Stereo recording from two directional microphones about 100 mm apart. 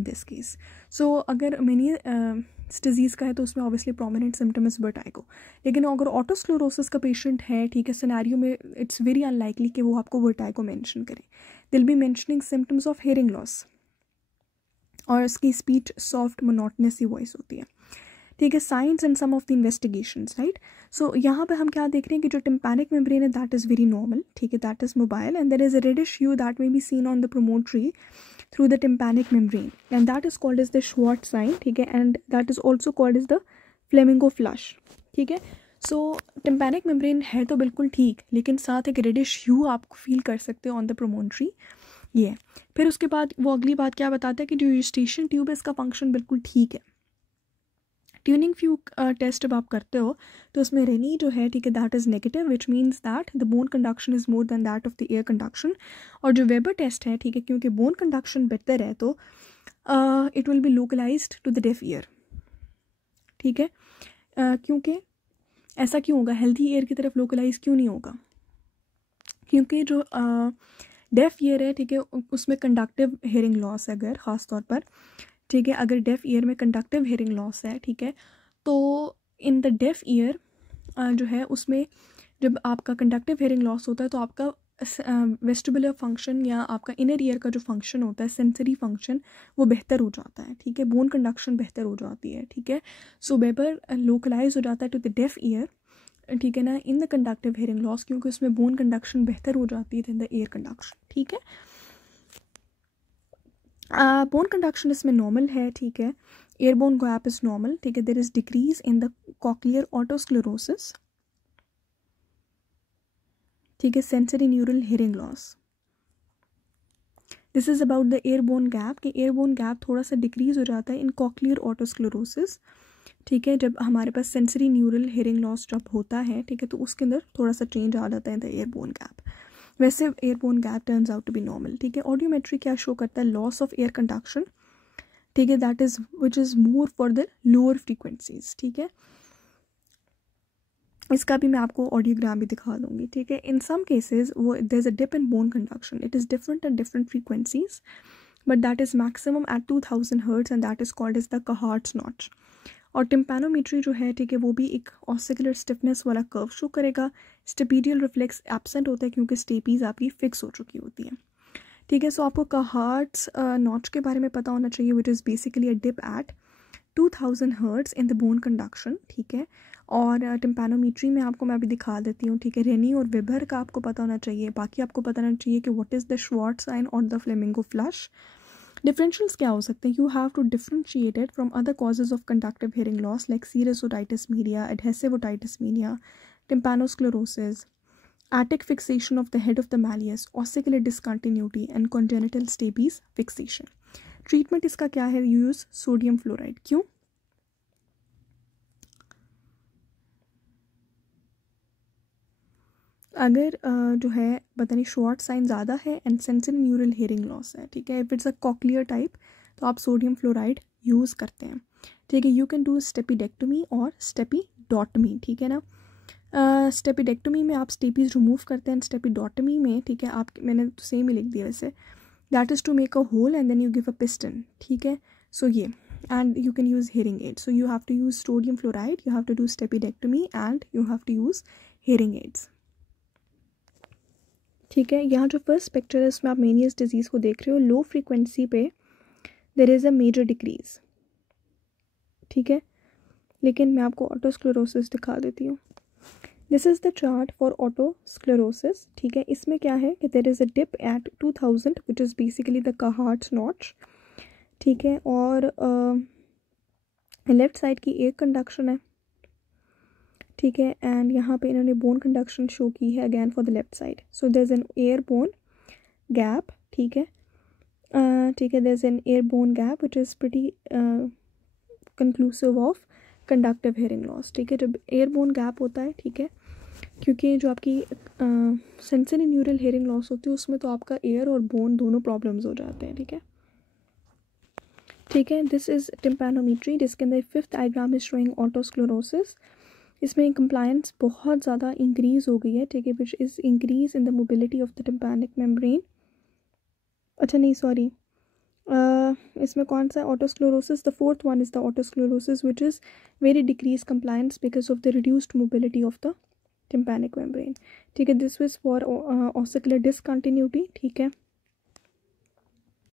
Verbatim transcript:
This case. सो अगर मैंने इस डिज़ीज़ का है तो उसमें obviously prominent symptom is vertigo. लेकिन अगर ऑटोस्क्लेरोसिस का पेशेंट है, ठीक है, सिनेरियो में इट्स वेरी अनलाइकली कि वो आपको वर्टाइगो मेंशन करें. दिल B mentioning symptoms of hearing loss और इसकी स्पीच सॉफ्ट मोनोटनस सी वॉइस होती है, ठीक है. Science and some of the investigations, right. सो यहाँ पे हम क्या देख रहे हैं कि जो टिम्पैनिक मेम्ब्रेन है दैट इज़ वेरी नॉर्मल, ठीक है, that is mobile and there is a reddish hue that may be seen on the प्रोमोटरी through the tympanic membrane and that is called as the Schwartz sign, ठीक है, and that is also called as the flamingo flush, ठीक है. सो tympanic membrane है तो बिल्कुल ठीक, लेकिन साथ एक रेडिश ह्यू आप फील कर सकते हो ऑन द प्रोमोटरी, ये है. फिर उसके बाद वो अगली बात क्या बताता है कि जो यूस्टेशियन ट्यूब है इसका फंक्शन बिल्कुल ठीक है. ट्यूनिंग फ्यू टेस्ट जब आप करते हो तो उसमें रेनी जो है, ठीक है, that is negative which means that the bone conduction is more than that of the air conduction. और जो वेबर टेस्ट है, ठीक है, क्योंकि बोन कंडक्शन बेहतर है तो it will be localised to the deaf ear, ठीक है. uh, क्योंकि ऐसा क्यों होगा, हेल्थी ईयर की तरफ लोकलाइज क्यों नहीं होगा, क्योंकि जो डेफ ईयर है, ठीक है, उसमें कंडक्टिव हेयरिंग लॉस है अगर ख़ास तौर पर, ठीक है, अगर डेफ ईयर में कंडक्टिव हेयरिंग लॉस है, ठीक है, तो इन द डेफ ईयर जो है उसमें जब आपका कंडक्टिव हेयरिंग लॉस होता है तो आपका वेस्टिबुलर फंक्शन या आपका इनर ईयर का जो फंक्शन होता है, सेंसरी फंक्शन, वो बेहतर हो जाता है, ठीक है, बोन कंडक्शन बेहतर हो जाती है, ठीक है. सो वेबर लोकलाइज हो जाता है टू द डेफ ईयर, ठीक है ना, in the conductive hearing loss, क्योंकि उसमें बोन कंडक्शन बेहतर हो जाती है इन द एयर कंडक्शन, ठीक है. बोन कंडक्शन इसमें नॉर्मल है, ठीक है. एयरबोन गैप इज नॉर्मल, ठीक है. There is decrease in the cochlear otosclerosis, ठीक है. Sensory neural hearing loss, this is about the airborne gap कि एयरबोन गैप थोड़ा सा डिक्रीज हो जाता है इन कॉक्लियर ऑटोस्क्लेरोसिस, ठीक है, जब हमारे पास सेंसरी न्यूरल हेयरिंग लॉस जब होता है, ठीक है, तो उसके अंदर थोड़ा सा चेंज आ जाता है द एयरबोन गैप. वैसे airborne gap turns out to be normal, ठीक है. ऑडियोमेट्री क्या शो करता है, लॉस ऑफ एयर कंडक्शन, ठीक है, that is which is more for the lower frequencies, ठीक है. इसका भी मैं आपको ऑडियोग्राम भी दिखा दूंगी, ठीक है. इन सम केसेस वो there is a dip in bone conduction, it is different at different frequencies but that is maximum eight two thousand hertz and that is called as the कहार्ट्स notch. और tympanometry जो है, ठीक है, वो भी एक ossicular stiffness वाला curve show करेगा. स्टेपीडियल रिफ्लेक्स एब्सेंट होता है क्योंकि स्टेपीज आपकी फिक्स हो चुकी की होती है, ठीक है। सो आपको कहार्ट्स नॉच के बारे में पता होना चाहिए, which is basically a dip eight two thousand hertz in the bone conduction, ठीक है। और टिम्पैनोमीट्री में आपको मैं अभी दिखा देती हूँ, ठीक है। रेनी और विबर का आपको पता होना चाहिए। बाकी आपको पता होना चाहिए कि what is the Schwarz sign और द फ्लेमिंगो फ्लश। डिफरेंशियल्स क्या हो सकते हैं? You have to differentiate it from other causes of conductive hearing loss like serous otitis media, adhesive otitis media, टिम्पैनोस्क्लेरोसिस, attic fixation of the head of the malleus, ossicular discontinuity and congenital stapes fixation. Treatment इसका क्या है? use sodium fluoride. क्यों? अगर uh, जो है पता नहीं श्वार्ट sign ज़्यादा है and sensitive neural hearing loss है, ठीक है, if it's a cochlear type तो आप सोडियम फ्लोराइड यूज़ करते हैं, ठीक है। यू कैन डू स्टेपिडेक्टोमी और स्टेपिडोटमी, ठीक है ना। स्टेपिडेक्टोमी uh, में आप स्टेपीज रिमूव करते हैं, स्टेपिडोटमी में, ठीक है, आप मैंने तो सेम ही लिख दिया वैसे, that is to make a whole and then you give a piston, ठीक है। सो ये and you can use hearing aid. So you have to use sodium fluoride, you have to do स्टेपिडेक्टोमी and you have to use hearing aids, ठीक है। यहाँ जो first picture है इसमें आप मेनियस डिजीज़ को देख रहे हो, लो फ्रीक्वेंसी पे there is a major decrease, ठीक है। लेकिन मैं आपको ऑटोस्क्लेरोसिस दिखा देती हूँ। This is the chart for otosclerosis, ठीक है। इसमें क्या है कि there is a dip eight two thousand which is basically the कहार्ट्स notch, ठीक है। और लेफ़्ट uh, साइड की एक कंडक्शन है, ठीक है, एंड यहाँ पे इन्होंने बोन कंडक्शन शो की है again for the left side. So there is an air bone gap, ठीक है, ठीक है, there is an air bone gap which is pretty conclusive of conductive hearing loss, ठीक है। जब एयरबोन गैप होता है, ठीक है, क्योंकि जो आपकी सेंसरी न्यूरल हियरिंग लॉस होती है उसमें तो आपका एयर और बोन दोनों प्रॉब्लम्स हो जाते हैं, ठीक है, ठीक है। दिस इज़ टिम्पैनोमीट्री जिसके अंदर fifth diagram is showing otosclerosis. इसमें कंप्लायंस बहुत ज़्यादा इंक्रीज़ हो गई है, ठीक है, which is increase in the mobility of the tympanic membrane. अच्छा नहीं सॉरी Uh, इसमें कौन सा otosclerosis? The fourth one is the otosclerosis which is very decrease compliance because of the reduced mobility of the tympanic membrane, ठीक है। This was for ossicular discontinuity, ठीक है।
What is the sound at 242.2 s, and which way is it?
A woman's voice, 5° left (ahead or behind).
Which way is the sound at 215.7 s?
25° left (ahead or behind).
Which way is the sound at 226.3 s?
30° left (ahead or behind).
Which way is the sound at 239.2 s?
5° left (ahead or behind).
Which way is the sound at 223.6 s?
35° left (ahead or behind).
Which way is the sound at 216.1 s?
40° left (ahead or behind).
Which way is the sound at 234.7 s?
5° left (ahead or behind).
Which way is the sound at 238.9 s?
5° right (ahead or behind).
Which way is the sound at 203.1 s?
30° left (ahead or behind).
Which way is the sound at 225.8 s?
20° left (ahead or behind).